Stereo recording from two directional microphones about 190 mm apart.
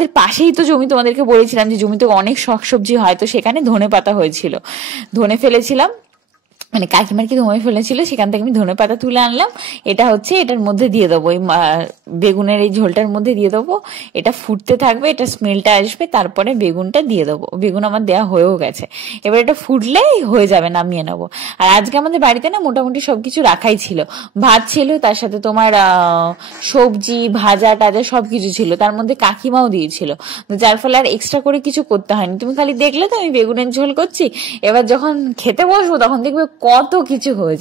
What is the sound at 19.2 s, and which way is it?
A woman's voice, 30° right (ahead or behind).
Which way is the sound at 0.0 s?
35° right (ahead or behind).